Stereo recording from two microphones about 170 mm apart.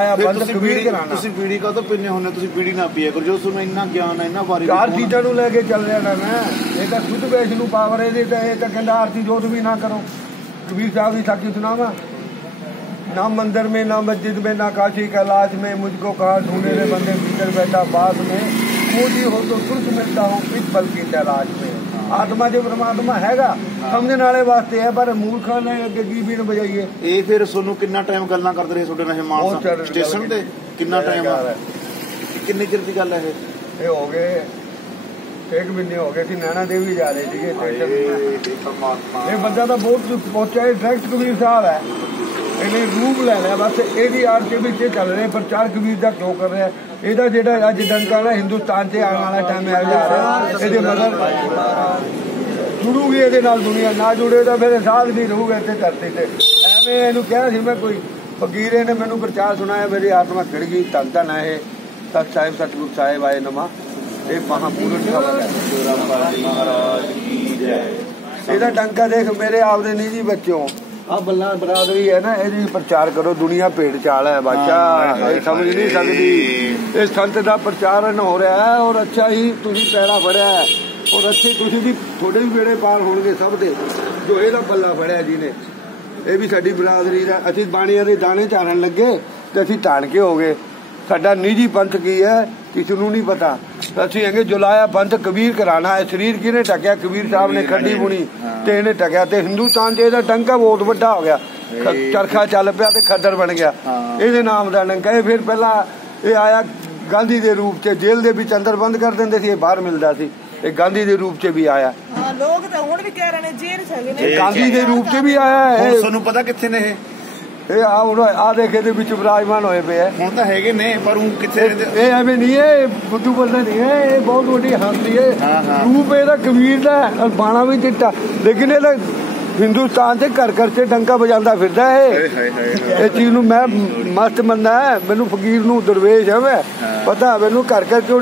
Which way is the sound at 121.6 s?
Centre (ahead or behind).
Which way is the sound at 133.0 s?
5° right (ahead or behind).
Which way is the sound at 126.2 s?
Centre (ahead or behind).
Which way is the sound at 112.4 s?
45° right (ahead or behind).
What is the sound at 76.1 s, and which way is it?
A man's voice, 75° right (ahead or behind).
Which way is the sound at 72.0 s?
10° right (ahead or behind).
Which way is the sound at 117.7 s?
20° left (ahead or behind).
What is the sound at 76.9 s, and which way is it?
Speech, centre (ahead or behind).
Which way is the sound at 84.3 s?
90° left.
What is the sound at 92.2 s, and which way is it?
A man's voice, 20° left (ahead or behind).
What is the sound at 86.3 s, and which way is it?
A man's voice, 85° left.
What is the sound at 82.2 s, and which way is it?
A man's voice, 55° left (ahead or behind).